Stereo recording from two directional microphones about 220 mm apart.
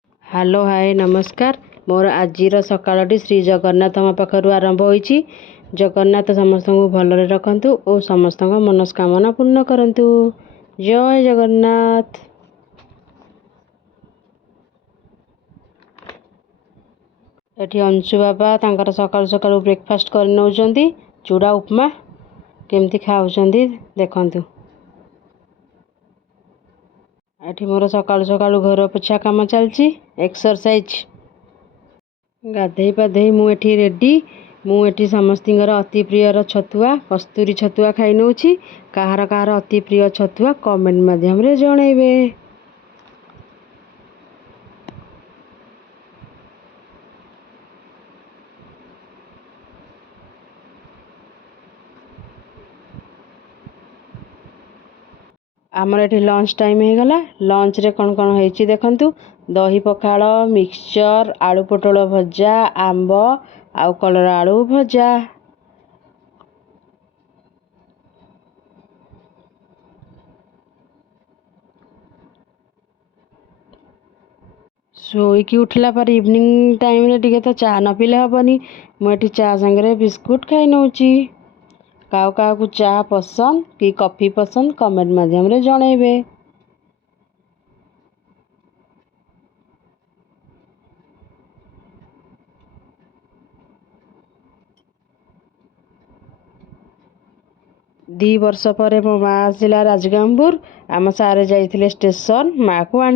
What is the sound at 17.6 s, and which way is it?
Speech, 35° left (ahead or behind).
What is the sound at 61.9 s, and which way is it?
Speech, 30° left (ahead or behind).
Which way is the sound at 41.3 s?
30° left (ahead or behind).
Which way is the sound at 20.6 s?
35° left (ahead or behind).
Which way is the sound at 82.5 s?
30° left (ahead or behind).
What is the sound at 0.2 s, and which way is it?
Speech, 40° left (ahead or behind).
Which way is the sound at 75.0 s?
35° left (ahead or behind).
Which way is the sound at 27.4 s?
30° left (ahead or behind).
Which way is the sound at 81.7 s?
30° left (ahead or behind).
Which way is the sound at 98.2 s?
40° left (ahead or behind).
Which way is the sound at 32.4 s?
30° left (ahead or behind).